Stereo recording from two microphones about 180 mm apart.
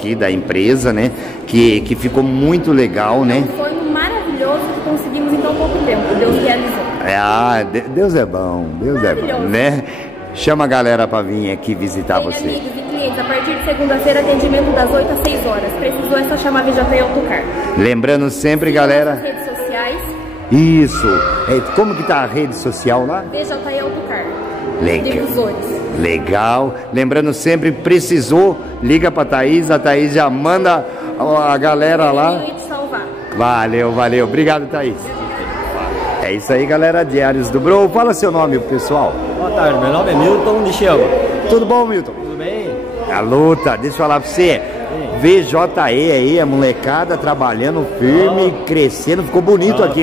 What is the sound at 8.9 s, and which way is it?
A woman's voice, 10° left (ahead or behind).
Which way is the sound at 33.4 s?
Centre (ahead or behind).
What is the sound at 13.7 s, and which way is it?
A woman's voice, 10° left (ahead or behind).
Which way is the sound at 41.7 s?
25° left (ahead or behind).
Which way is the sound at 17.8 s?
Centre (ahead or behind).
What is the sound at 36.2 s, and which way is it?
A man's voice, 10° left (ahead or behind).